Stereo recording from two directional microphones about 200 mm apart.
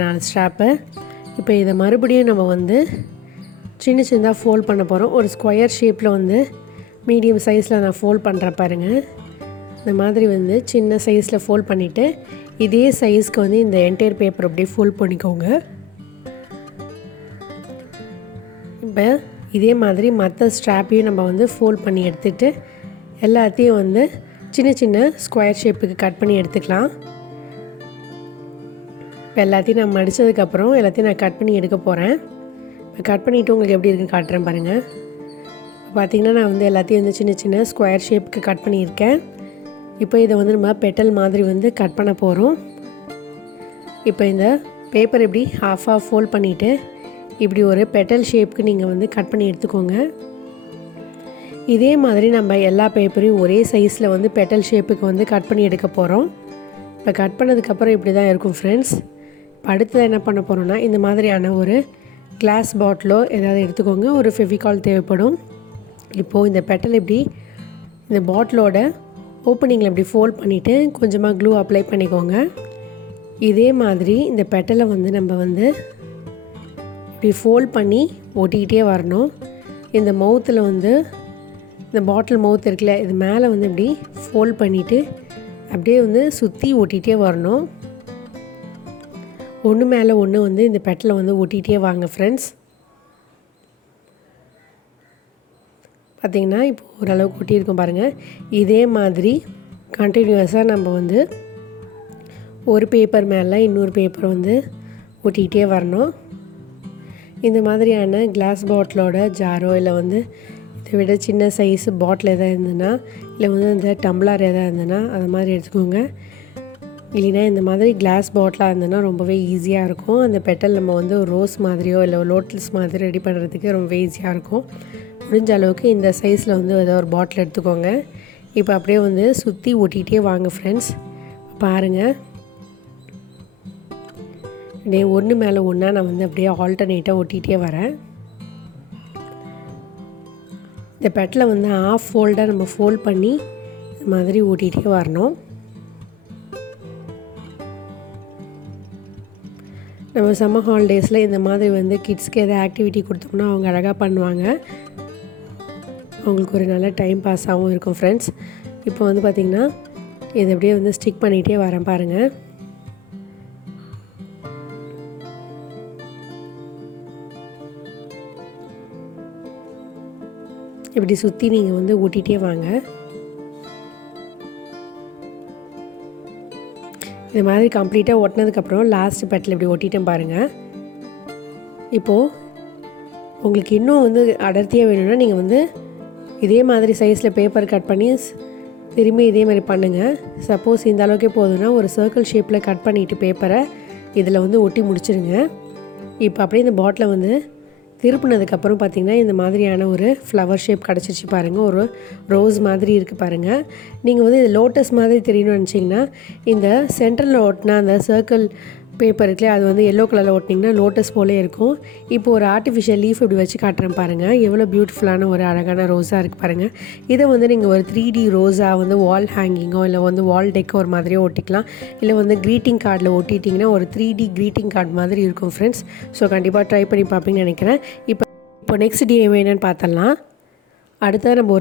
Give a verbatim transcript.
நாலு ஸ்ட்ராப்பு. இப்போ இதை மறுபடியும் நம்ம வந்து சின்ன சின்னதாக ஃபோல்ட் பண்ண போகிறோம். ஒரு ஸ்கொயர் ஷேப்பில் வந்து மீடியம் சைஸில் நான் ஃபோல்ட் பண்ணுற பாருங்கள். இந்த மாதிரி வந்து சின்ன சைஸில் ஃபோல்ட் பண்ணிவிட்டு இதே சைஸ்க்கு வந்து இந்த என்டையர் பேப்பர் அப்படியே ஃபோல்ட் பண்ணிக்கோங்க. இப்போ இதே மாதிரி மற்ற ஸ்ட்ராப்பையும் நம்ம வந்து ஃபோல்ட் பண்ணி எடுத்துகிட்டு எல்லாத்தையும் வந்து சின்ன சின்ன ஸ்கொயர் ஷேப்புக்கு கட் பண்ணி எடுத்துக்கலாம். இப்போ எல்லாத்தையும் நான் மடித்ததுக்கப்புறம் எல்லாத்தையும் நான் கட் பண்ணி எடுக்க போகிறேன். இப்போ கட் பண்ணிவிட்டு உங்களுக்கு எப்படி இருக்குன்னு காட்டுறேன் பாருங்கள். இப்போ பார்த்திங்கன்னா நான் வந்து எல்லாத்தையும் வந்து சின்ன சின்ன ஸ்கொயர் ஷேப்புக்கு கட் பண்ணியிருக்கேன். இப்போ இதை வந்து நம்ம பெட்டல் மாதிரி வந்து கட் பண்ண போகிறோம். இப்போ இந்த பேப்பர் இப்படி ஹாஃப் ஆஃப் ஃபோல்ட் பண்ணிவிட்டு இப்படி ஒரு பெட்டல் ஷேப்புக்கு நீங்கள் வந்து கட் பண்ணி எடுத்துக்கோங்க. இதே மாதிரி நம்ம எல்லா பேப்பரையும் ஒரே சைஸில் வந்து பெட்டல் ஷேப்புக்கு வந்து கட் பண்ணி எடுக்க போகிறோம். இப்போ கட் பண்ணதுக்கப்புறம் இப்படி தான் இருக்கும் ஃப்ரெண்ட்ஸ். இப்போ அடுத்தது என்ன பண்ண போகிறோன்னா இந்த மாதிரியான ஒரு கிளாஸ் பாட்டிலோ ஏதாவது எடுத்துக்கோங்க. ஒரு ஃபெவிகால் தேவைப்படும். இப்போது இந்த பெட்டல் இப்படி இந்த பாட்டிலோட ஓப்பனிங்கில் இப்படி ஃபோல்ட் பண்ணிவிட்டு கொஞ்சமாக க்ளூ அப்ளை பண்ணிக்கோங்க. இதே மாதிரி இந்த பெட்டலை வந்து நம்ம வந்து இப்படி ஃபோல்ட் பண்ணி ஒட்டிக்கிட்டே வரணும். இந்த மவுத்தில் வந்து இந்த பாட்டில் மவுத் இருக்குல்ல, இது மேலே வந்து இப்படி ஃபோல்ட் பண்ணிவிட்டு அப்படியே வந்து சுற்றி ஒட்டிகிட்டே வரணும். ஒன்று மேலே ஒன்று வந்து இந்த பெட்டலை வந்து ஒட்டிகிட்டே வாங்க ஃப்ரெண்ட்ஸ். பார்த்திங்கன்னா இப்போ ஓரளவுக்கு ஒட்டியிருக்கோம் பாருங்கள். இதே மாதிரி கண்டினியூஸாக நம்ம வந்து ஒரு பேப்பர் மேலே இன்னொரு பேப்பரை வந்து ஒட்டிக்கிட்டே வரணும். இந்த மாதிரியான கிளாஸ் பாட்டிலோட ஜாரோ இல்லை வந்து இதை விட சின்ன சைஸு பாட்டில் எதாவது இருந்ததுன்னா இல்லை வந்து இந்த டம்ளர் எதாவது இருந்ததுன்னா அது மாதிரி எடுத்துக்கோங்க. இல்லைன்னா இந்த மாதிரி கிளாஸ் பாட்டிலாக இருந்ததுன்னா ரொம்பவே ஈஸியாக இருக்கும். அந்த பெட்டல் நம்ம வந்து ஒரு ரோஸ் மாதிரியோ இல்லை லோட்டஸ் மாதிரி ரெடி பண்ணுறதுக்கு ரொம்பவே ஈஸியாக இருக்கும். முடிஞ்ச அளவுக்கு இந்த சைஸில் வந்து ஏதோ ஒரு பாட்டில் எடுத்துக்கோங்க. இப்போ அப்படியே வந்து சுற்றி ஒட்டிகிட்டே வாங்க ஃப்ரெண்ட்ஸ். பாருங்கள், அப்படியே ஒன்று மேலே ஒன்றா நான் வந்து அப்படியே ஆல்டர்னேட்டாக ஒட்டிகிட்டே வரேன். இந்த பெட்டில் வந்து ஆஃப் ஃபோல்டாக நம்ம ஃபோல்ட் பண்ணி இந்த மாதிரி ஒட்டிகிட்டே வரணும். நம்ம சம்மர் ஹாலிடேஸில் இந்த மாதிரி வந்து கிட்ஸ்க்கு எதாவது ஆக்டிவிட்டி கொடுத்தோம்னா அவங்க அழகாக பண்ணுவாங்க. அவங்களுக்கு ஒரு நல்ல டைம் பாஸாகவும் இருக்கும் ஃப்ரெண்ட்ஸ். இப்போ வந்து பார்த்திங்கன்னா இதை அப்படியே வந்து ஸ்டிக் பண்ணிகிட்டே வரேன் பாருங்கள். இப்படி சுற்றி நீங்கள் வந்து ஓட்டிகிட்டே வாங்க. இது மாதிரி கம்ப்ளீட்டாக ஒட்டினதுக்கப்புறம் லாஸ்ட் பெட்டில் இப்படி ஒட்டிட்டேன் பாருங்கள். இப்போது உங்களுக்கு இன்னும் வந்து அடர்த்தியாக வேணும்னா நீங்கள் வந்து இதே மாதிரி சைஸில் பேப்பர் கட் பண்ணி திரும்பி இதே மாதிரி பண்ணுங்கள். சப்போஸ் இந்த அளவுக்கே போதுன்னா ஒரு சர்க்கிள் ஷேப்பில் கட் பண்ணிவிட்டு பேப்பரை இதில் வந்து ஒட்டி முடிச்சிடுங்க. இப்போ அப்படியே இந்த பாட்டில் வந்து திருப்பினதுக்கப்புறம் பார்த்திங்கன்னா இந்த மாதிரியான ஒரு ஃப்ளவர் ஷேப் கிடச்சிருச்சு பாருங்கள். ஒரு ரோஸ் மாதிரி இருக்குது பாருங்கள். நீங்கள் வந்து இது லோட்டஸ் மாதிரி தெரியணும்னு நினச்சிங்கன்னா இந்த சென்டரில் ஓட்டினா அந்த சர்க்கிள் பேப்பர் இருக்குல்லையே அது வந்து எல்லோ கலரில் ஓட்டினீங்கன்னா லோட்டஸ் போலே இருக்கும். இப்போ ஒரு ஆர்டிஃபிஷியல் லீஃப் இப்படி வச்சு காட்டுறேன் பாருங்கள். எவ்வளோ பியூட்டிஃபுல்லான ஒரு அழகான ரோஸாக இருக்குது பாருங்கள். இதை வந்து நீங்கள் ஒரு த்ரீ டி ரோஸாக வந்து வால் ஹேங்கிங்கோ இல்லை வந்து வால் டெக்கோர் மாதிரியோ ஒட்டிக்கலாம். இல்லை வந்து க்ரீட்டிங் கார்டில் ஒட்டிட்டிங்கன்னா ஒரு த்ரீ டி க்ரீட்டிங் கார்டு மாதிரி இருக்கும் ஃப்ரெண்ட்ஸ். ஸோ கண்டிப்பாக ட்ரை பண்ணி பார்ப்பீங்கன்னு நினைக்கிறேன். இப்போ இப்போ நெக்ஸ்ட் டிஐஒய் என்னென்னு பார்த்தலாம். அடுத்த நம்ம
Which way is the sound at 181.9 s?
35° left (ahead or behind).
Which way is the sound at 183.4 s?
45° left (ahead or behind).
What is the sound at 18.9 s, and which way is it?
A woman's voice, 50° left (ahead or behind).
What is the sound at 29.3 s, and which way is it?
A woman's voice, 50° left (ahead or behind).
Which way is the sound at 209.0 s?
50° left (ahead or behind).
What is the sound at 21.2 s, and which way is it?
A woman's voice, 40° left (ahead or behind).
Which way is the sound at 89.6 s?
45° left (ahead or behind).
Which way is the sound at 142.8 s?
55° left (ahead or behind).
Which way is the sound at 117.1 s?
50° left (ahead or behind).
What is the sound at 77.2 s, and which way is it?
A woman's voice, 45° left (ahead or behind).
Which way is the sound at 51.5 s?
50° left (ahead or behind).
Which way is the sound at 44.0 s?
50° left (ahead or behind).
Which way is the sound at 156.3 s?
45° left (ahead or behind).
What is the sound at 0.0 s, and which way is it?
A woman's voice, 50° left (ahead or behind).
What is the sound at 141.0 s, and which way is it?
Speech, 50° left (ahead or behind).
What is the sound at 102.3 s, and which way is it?
A woman's voice, 45° left (ahead or behind).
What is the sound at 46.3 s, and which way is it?
Speech, 50° left (ahead or behind).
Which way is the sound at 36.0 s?
50° left (ahead or behind).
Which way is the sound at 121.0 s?
55° left (ahead or behind).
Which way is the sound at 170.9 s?
45° left (ahead or behind).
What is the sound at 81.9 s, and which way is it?
A woman's voice, 50° left (ahead or behind).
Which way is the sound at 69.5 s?
50° left (ahead or behind).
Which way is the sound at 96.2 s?
50° left (ahead or behind).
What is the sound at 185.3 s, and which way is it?
Speech, 45° left (ahead or behind).